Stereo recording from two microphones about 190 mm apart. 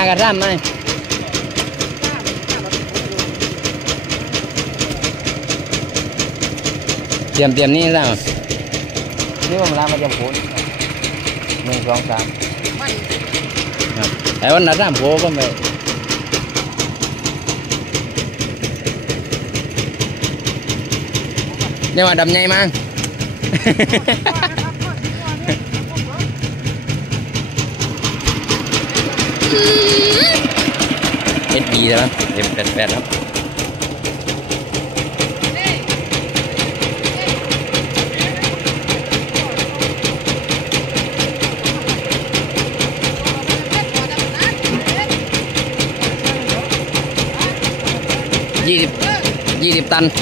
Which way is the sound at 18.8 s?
50° right (ahead or behind).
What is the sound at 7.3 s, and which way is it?
Speech, 20° right (ahead or behind).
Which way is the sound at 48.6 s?
15° left (ahead or behind).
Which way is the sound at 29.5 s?
20° left (ahead or behind).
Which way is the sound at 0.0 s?
30° right (ahead or behind).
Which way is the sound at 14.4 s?
15° right (ahead or behind).